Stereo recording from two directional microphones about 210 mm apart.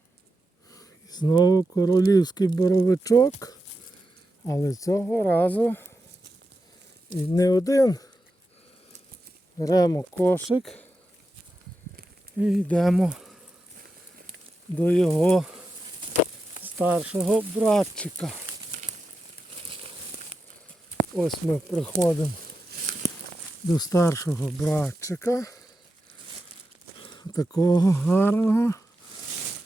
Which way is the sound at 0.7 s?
15° left (ahead or behind).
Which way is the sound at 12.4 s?
Centre (ahead or behind).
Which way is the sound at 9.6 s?
15° left (ahead or behind).